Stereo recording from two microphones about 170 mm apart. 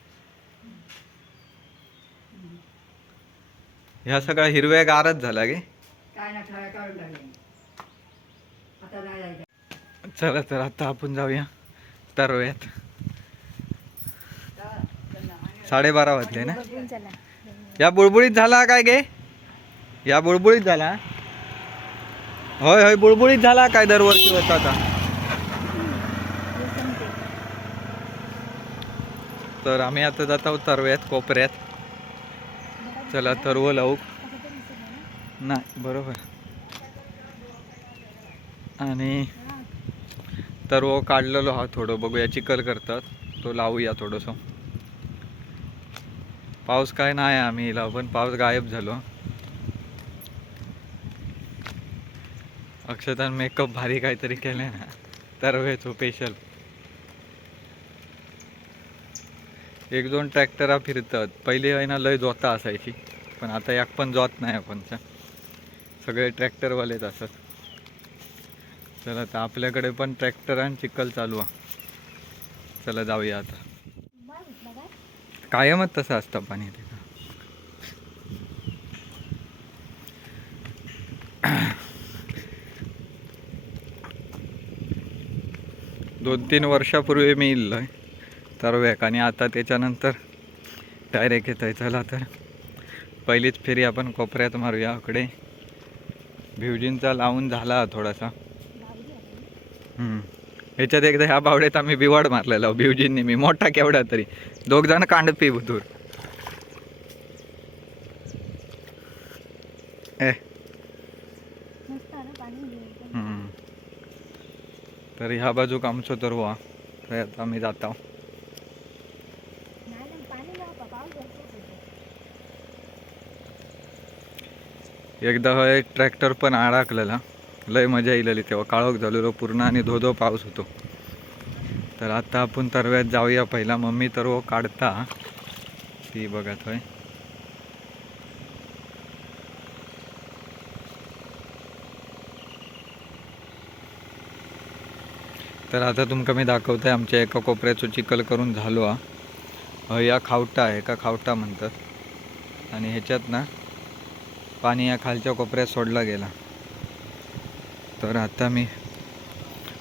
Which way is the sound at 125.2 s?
10° right (ahead or behind).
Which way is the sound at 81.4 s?
10° right (ahead or behind).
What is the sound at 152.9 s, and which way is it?
Speech, 5° right (ahead or behind).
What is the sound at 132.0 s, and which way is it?
Speech, 20° right (ahead or behind).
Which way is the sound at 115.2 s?
10° right (ahead or behind).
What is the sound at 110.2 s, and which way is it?
Speech, 20° right (ahead or behind).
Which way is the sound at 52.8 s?
Centre (ahead or behind).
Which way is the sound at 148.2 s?
5° left (ahead or behind).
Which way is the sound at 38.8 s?
5° right (ahead or behind).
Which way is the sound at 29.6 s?
10° right (ahead or behind).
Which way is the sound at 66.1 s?
10° right (ahead or behind).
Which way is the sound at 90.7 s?
15° right (ahead or behind).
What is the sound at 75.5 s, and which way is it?
Speech, 10° right (ahead or behind).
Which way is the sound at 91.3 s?
10° right (ahead or behind).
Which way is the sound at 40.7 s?
5° right (ahead or behind).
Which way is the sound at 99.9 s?
5° right (ahead or behind).